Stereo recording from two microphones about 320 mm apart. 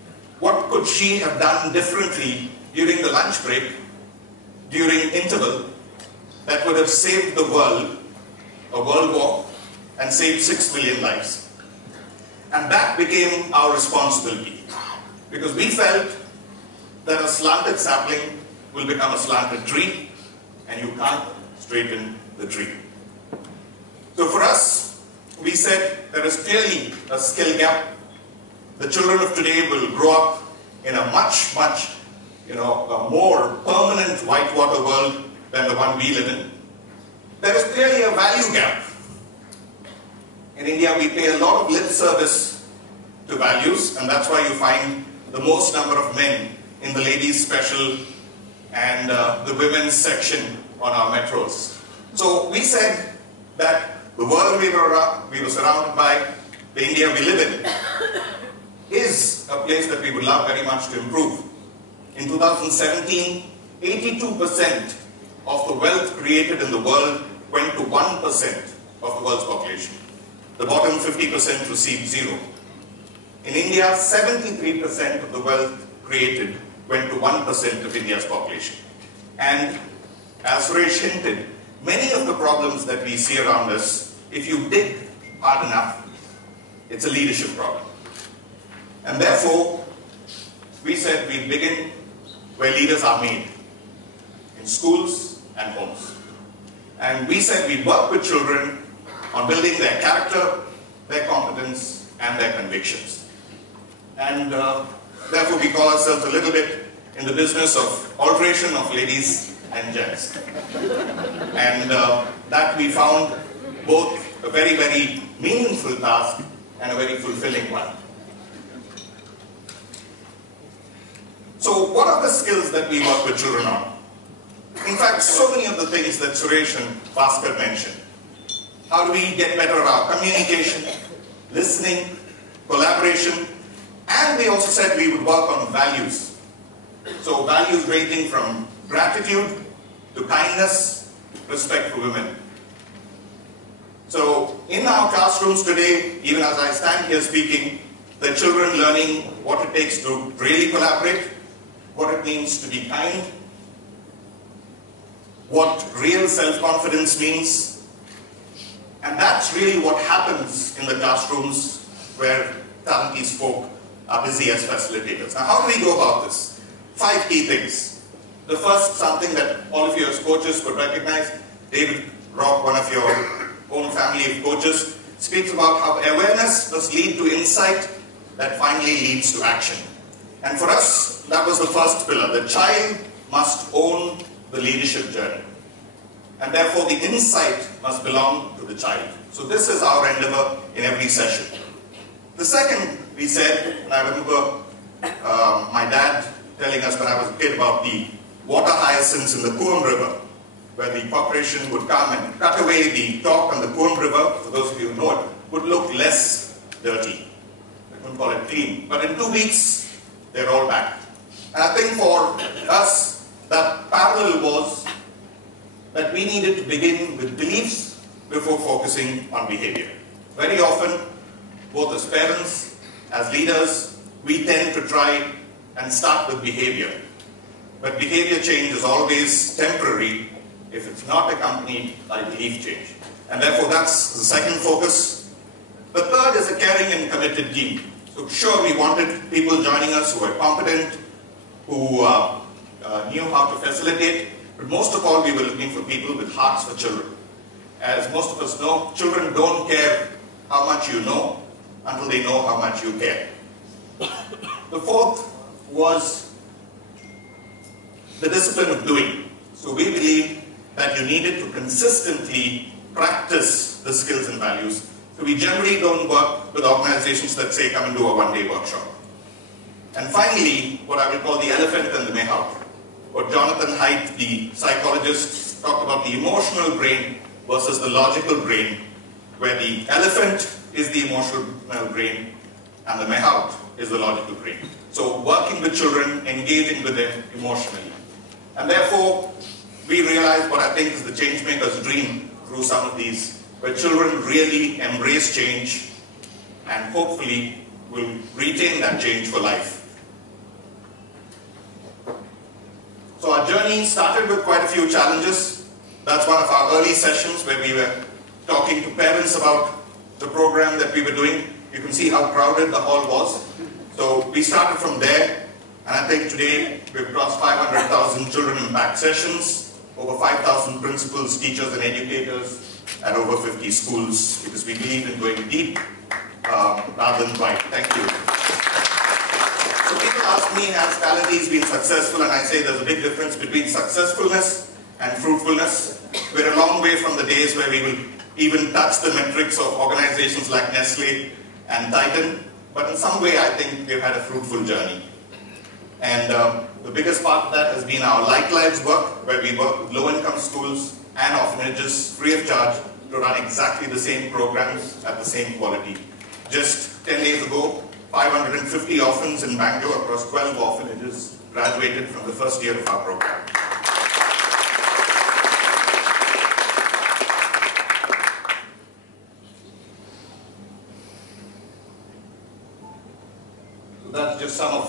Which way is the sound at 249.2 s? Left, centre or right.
Centre.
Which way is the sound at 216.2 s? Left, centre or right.
Centre.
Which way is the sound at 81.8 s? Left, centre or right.
Centre.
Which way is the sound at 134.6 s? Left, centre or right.
Centre.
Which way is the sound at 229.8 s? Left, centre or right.
Centre.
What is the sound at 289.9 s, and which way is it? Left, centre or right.
A man's voice, centre.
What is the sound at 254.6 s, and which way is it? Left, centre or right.
Speech, right.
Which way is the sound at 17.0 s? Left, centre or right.
Centre.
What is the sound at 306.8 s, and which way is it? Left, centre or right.
A man's voice, centre.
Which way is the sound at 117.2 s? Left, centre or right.
Centre.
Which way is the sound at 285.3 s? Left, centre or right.
Centre.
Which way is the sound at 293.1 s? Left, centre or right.
Centre.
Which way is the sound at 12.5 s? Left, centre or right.
Centre.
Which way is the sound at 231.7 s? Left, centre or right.
Centre.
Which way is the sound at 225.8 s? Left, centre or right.
Centre.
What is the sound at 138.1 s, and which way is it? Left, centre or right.
A man's voice, centre.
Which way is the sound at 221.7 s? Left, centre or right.
Right.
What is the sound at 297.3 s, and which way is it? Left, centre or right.
A man's voice, centre.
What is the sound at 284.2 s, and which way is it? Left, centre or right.
A man's voice, centre.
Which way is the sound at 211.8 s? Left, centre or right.
Centre.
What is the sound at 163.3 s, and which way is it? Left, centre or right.
Speech, right.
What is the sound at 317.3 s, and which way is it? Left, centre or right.
A man's voice, centre.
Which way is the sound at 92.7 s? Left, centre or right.
Centre.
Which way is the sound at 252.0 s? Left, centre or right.
Centre.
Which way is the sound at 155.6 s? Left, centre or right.
Centre.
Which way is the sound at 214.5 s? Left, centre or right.
Right.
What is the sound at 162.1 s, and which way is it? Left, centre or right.
A man's voice, centre.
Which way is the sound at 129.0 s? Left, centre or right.
Centre.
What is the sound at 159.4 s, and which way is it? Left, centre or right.
A man's voice, centre.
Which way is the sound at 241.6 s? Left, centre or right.
Right.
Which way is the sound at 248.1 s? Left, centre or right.
Right.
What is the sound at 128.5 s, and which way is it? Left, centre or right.
Clink, centre.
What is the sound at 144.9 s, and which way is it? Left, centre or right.
A man's voice, centre.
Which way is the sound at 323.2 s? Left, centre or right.
Centre.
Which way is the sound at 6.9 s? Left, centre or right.
Centre.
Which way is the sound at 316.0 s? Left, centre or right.
Centre.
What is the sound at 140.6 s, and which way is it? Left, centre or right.
A man's voice, centre.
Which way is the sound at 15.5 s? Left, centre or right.
Centre.